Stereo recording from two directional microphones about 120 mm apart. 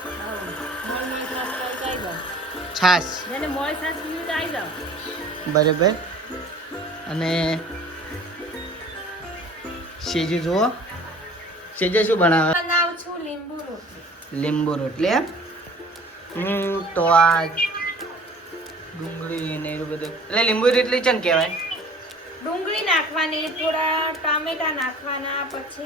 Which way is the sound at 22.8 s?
Centre (ahead or behind).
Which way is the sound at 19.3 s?
15° left (ahead or behind).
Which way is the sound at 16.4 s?
15° left (ahead or behind).